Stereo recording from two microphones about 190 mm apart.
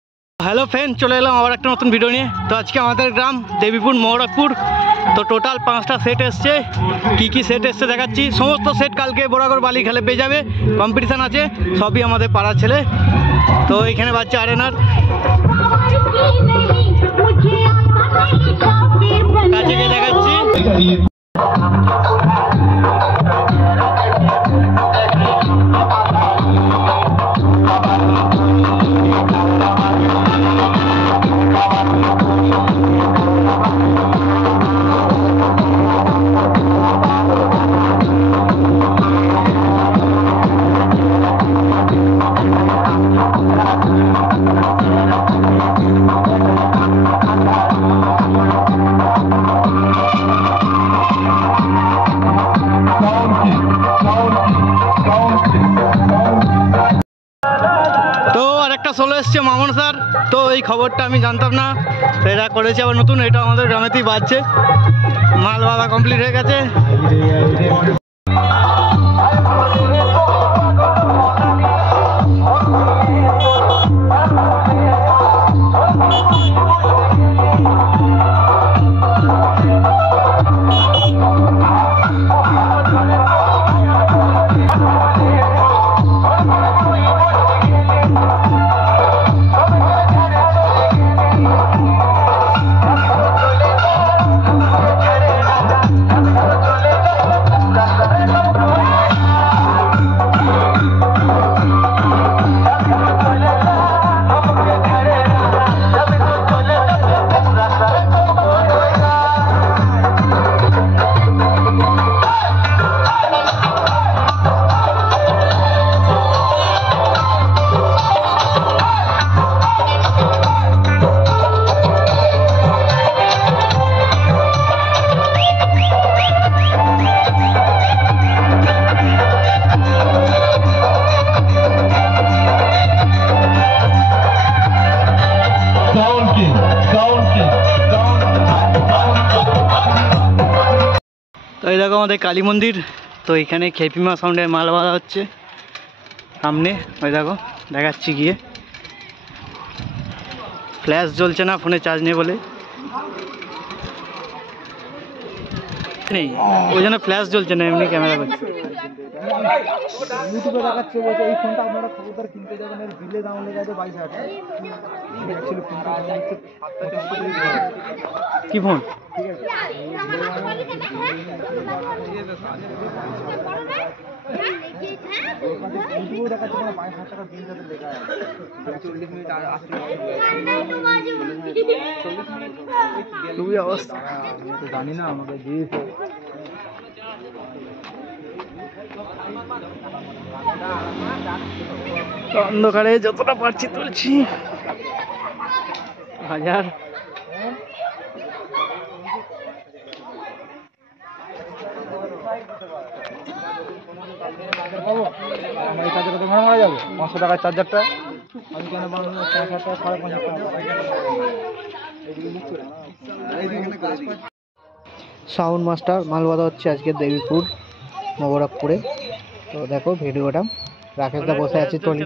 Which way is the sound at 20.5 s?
5° left (ahead or behind).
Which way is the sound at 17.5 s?
35° left (ahead or behind).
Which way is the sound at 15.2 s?
40° left (ahead or behind).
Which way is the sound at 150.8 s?
Centre (ahead or behind).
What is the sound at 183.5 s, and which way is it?
Speech, 5° left (ahead or behind).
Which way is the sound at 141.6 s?
5° right (ahead or behind).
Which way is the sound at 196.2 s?
5° left (ahead or behind).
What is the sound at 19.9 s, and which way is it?
A man's voice, 5° right (ahead or behind).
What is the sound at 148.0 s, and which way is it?
Speech, 20° left (ahead or behind).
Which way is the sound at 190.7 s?
5° left (ahead or behind).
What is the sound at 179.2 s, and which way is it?
A man's voice, 55° right (ahead or behind).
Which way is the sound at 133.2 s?
5° left (ahead or behind).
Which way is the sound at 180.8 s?
65° right (ahead or behind).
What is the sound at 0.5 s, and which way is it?
A man's voice, 5° right (ahead or behind).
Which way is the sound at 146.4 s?
10° left (ahead or behind).